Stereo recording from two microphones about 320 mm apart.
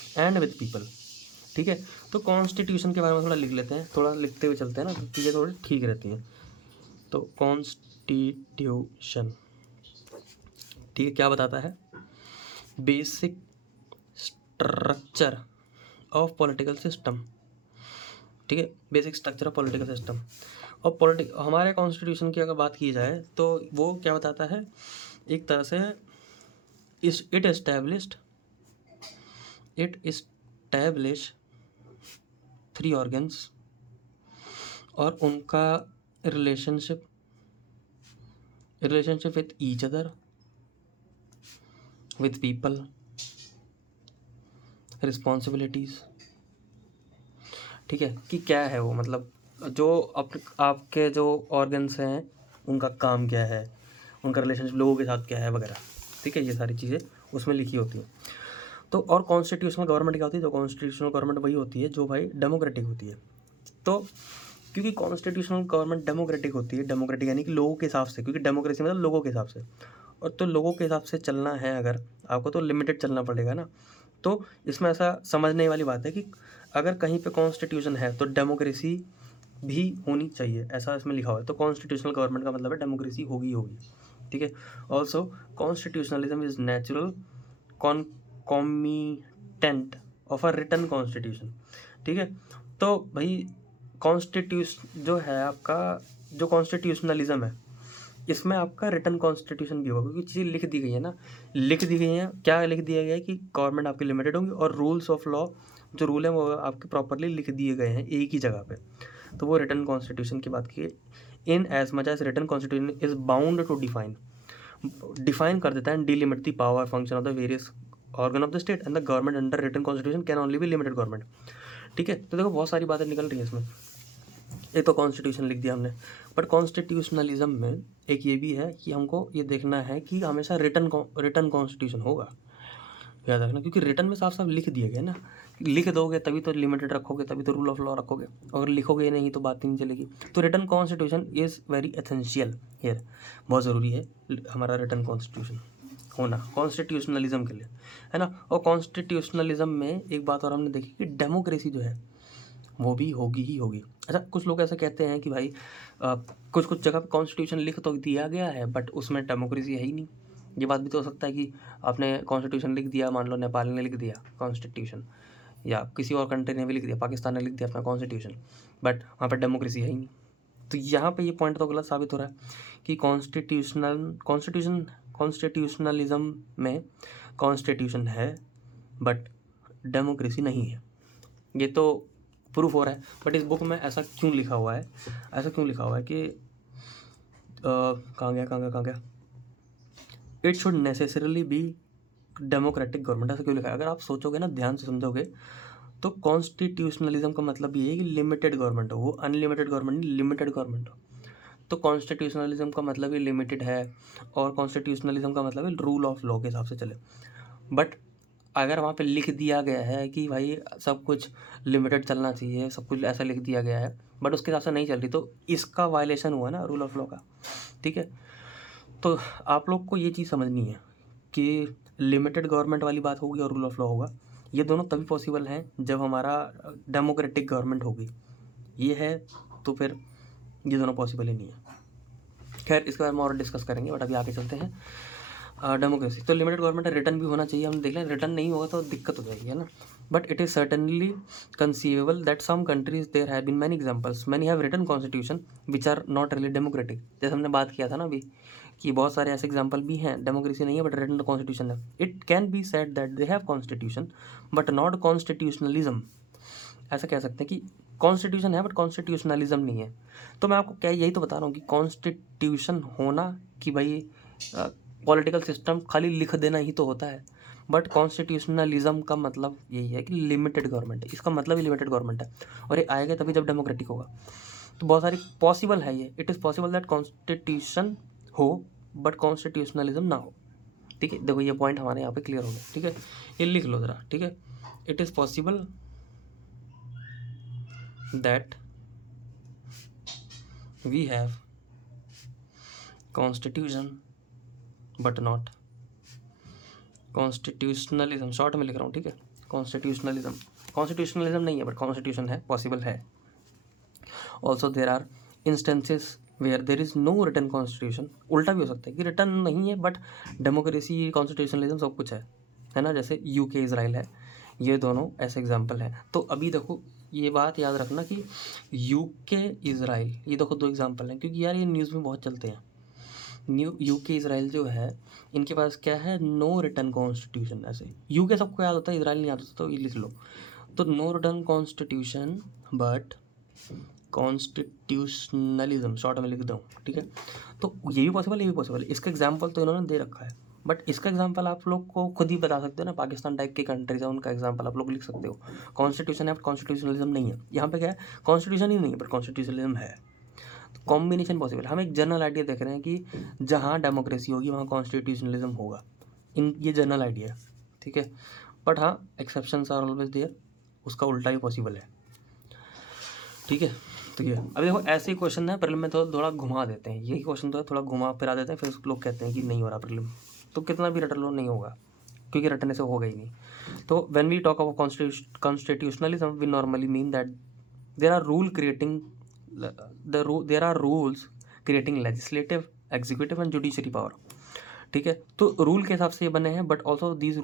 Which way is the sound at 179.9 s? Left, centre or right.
Centre.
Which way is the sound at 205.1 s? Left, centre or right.
Centre.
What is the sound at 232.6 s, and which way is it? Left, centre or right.
Speech, centre.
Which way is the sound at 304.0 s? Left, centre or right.
Centre.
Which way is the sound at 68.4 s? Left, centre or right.
Centre.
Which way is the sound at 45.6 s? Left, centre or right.
Centre.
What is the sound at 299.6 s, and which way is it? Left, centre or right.
Speech, centre.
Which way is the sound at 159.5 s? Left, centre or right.
Centre.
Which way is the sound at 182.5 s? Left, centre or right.
Centre.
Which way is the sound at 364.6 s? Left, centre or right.
Centre.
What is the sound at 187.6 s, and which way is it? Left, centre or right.
Speech, centre.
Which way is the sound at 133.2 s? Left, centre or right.
Centre.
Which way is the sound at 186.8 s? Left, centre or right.
Centre.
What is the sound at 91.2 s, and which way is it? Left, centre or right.
Speech, centre.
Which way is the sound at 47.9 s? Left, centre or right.
Centre.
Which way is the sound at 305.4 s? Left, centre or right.
Centre.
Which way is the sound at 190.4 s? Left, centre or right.
Centre.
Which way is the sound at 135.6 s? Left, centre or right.
Centre.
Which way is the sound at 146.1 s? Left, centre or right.
Centre.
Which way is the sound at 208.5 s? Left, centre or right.
Centre.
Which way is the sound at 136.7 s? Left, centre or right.
Centre.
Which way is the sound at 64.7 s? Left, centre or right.
Centre.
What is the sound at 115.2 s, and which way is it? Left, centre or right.
Speech, centre.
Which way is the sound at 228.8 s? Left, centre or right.
Centre.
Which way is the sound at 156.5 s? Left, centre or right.
Centre.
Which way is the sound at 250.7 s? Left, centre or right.
Centre.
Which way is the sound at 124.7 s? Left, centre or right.
Centre.